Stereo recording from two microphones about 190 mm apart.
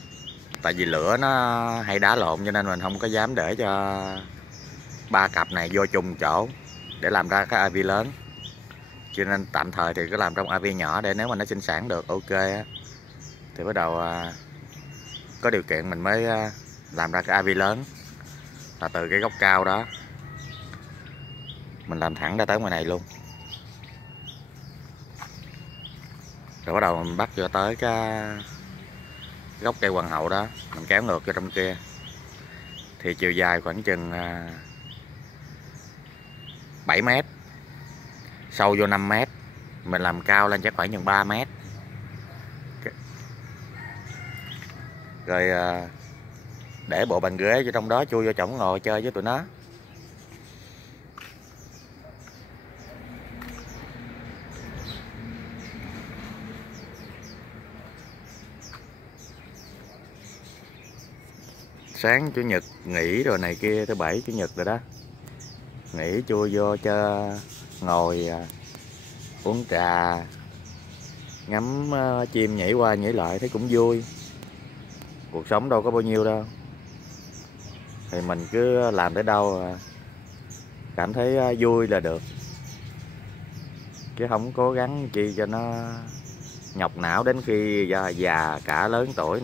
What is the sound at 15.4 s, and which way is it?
Speech, 15° right (ahead or behind).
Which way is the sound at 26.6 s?
5° right (ahead or behind).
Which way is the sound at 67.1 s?
15° left (ahead or behind).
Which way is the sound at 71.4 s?
25° left (ahead or behind).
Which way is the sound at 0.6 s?
5° right (ahead or behind).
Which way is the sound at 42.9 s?
15° right (ahead or behind).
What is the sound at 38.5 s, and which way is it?
Speech, 10° right (ahead or behind).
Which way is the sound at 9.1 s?
10° right (ahead or behind).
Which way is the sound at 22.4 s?
10° right (ahead or behind).